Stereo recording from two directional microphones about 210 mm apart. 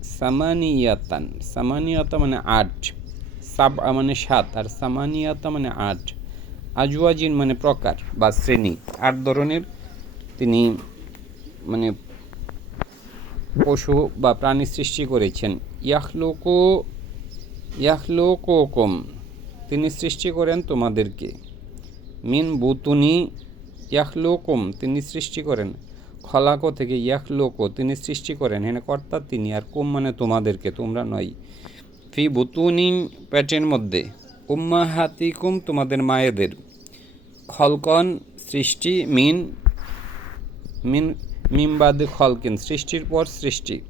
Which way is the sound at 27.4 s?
5° right (ahead or behind).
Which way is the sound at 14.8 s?
20° right (ahead or behind).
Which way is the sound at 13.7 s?
Centre (ahead or behind).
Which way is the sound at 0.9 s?
10° right (ahead or behind).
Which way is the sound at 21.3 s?
20° right (ahead or behind).